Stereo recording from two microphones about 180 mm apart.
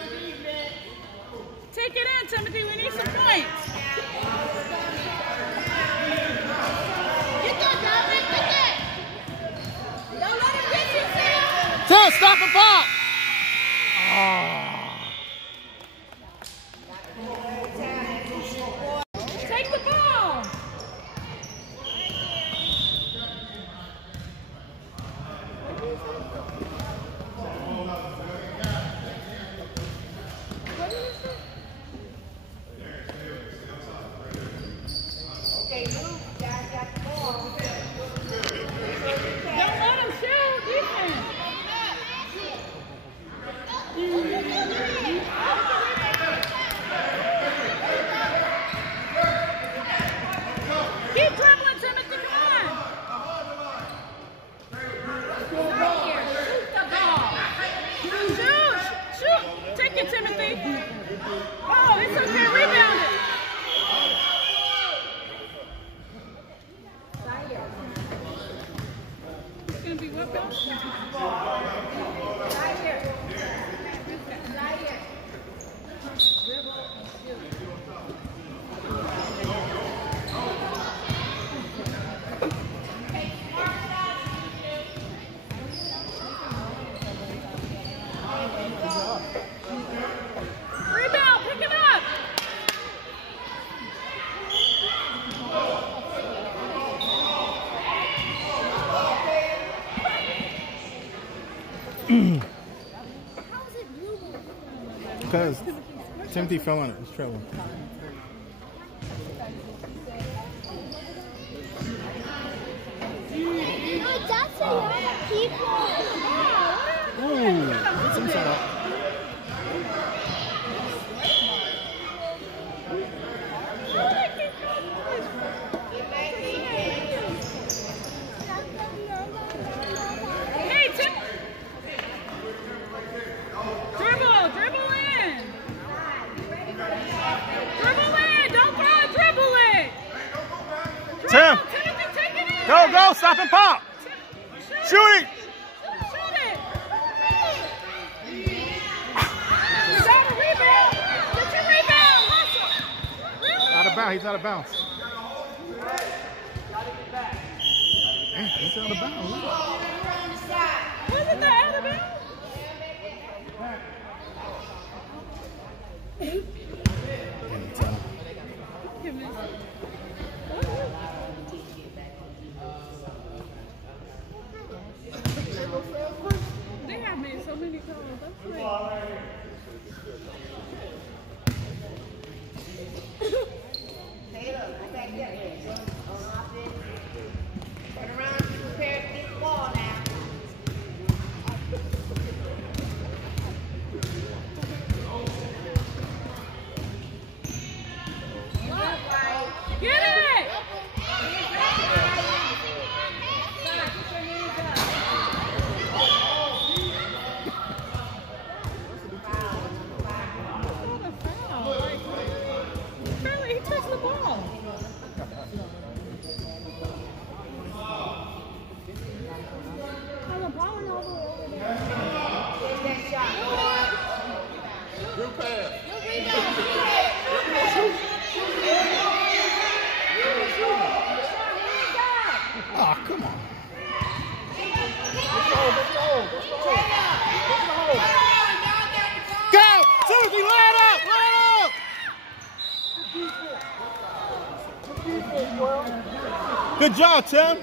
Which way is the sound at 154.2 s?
5° left (ahead or behind).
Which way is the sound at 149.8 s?
50° left (ahead or behind).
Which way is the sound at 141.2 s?
15° right (ahead or behind).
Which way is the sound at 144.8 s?
15° right (ahead or behind).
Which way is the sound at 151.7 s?
65° left (ahead or behind).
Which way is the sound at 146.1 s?
60° left (ahead or behind).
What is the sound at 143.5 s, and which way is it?
Speech, 10° right (ahead or behind).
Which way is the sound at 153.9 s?
Centre (ahead or behind).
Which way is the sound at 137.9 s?
70° left (ahead or behind).